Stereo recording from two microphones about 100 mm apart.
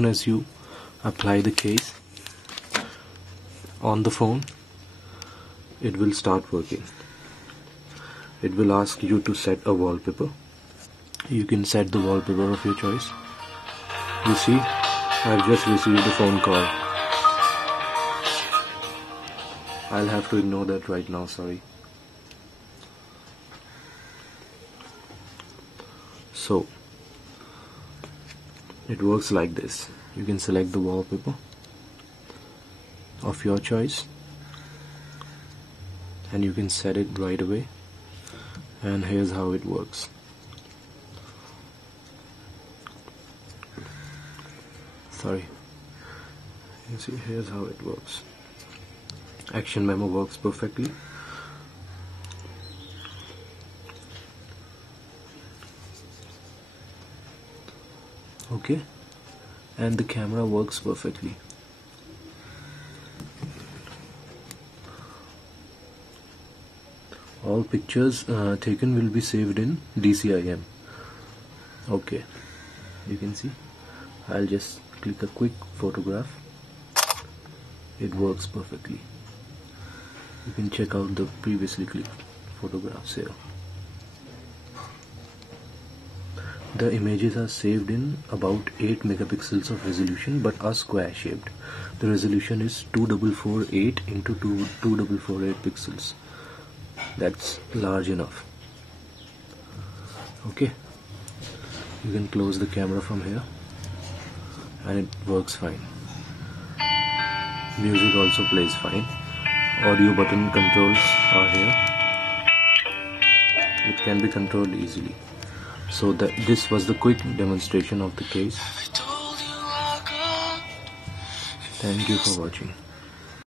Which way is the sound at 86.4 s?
5° right (ahead or behind).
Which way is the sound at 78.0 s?
15° right (ahead or behind).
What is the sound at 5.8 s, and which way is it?
Speech, centre (ahead or behind).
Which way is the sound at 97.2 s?
Centre (ahead or behind).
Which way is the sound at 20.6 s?
Centre (ahead or behind).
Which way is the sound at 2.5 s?
5° left (ahead or behind).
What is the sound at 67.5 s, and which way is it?
Speech, centre (ahead or behind).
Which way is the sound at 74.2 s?
10° right (ahead or behind).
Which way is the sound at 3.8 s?
Centre (ahead or behind).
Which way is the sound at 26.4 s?
Centre (ahead or behind).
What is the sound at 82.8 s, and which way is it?
Speech, 5° right (ahead or behind).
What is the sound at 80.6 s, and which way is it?
Speech, 10° right (ahead or behind).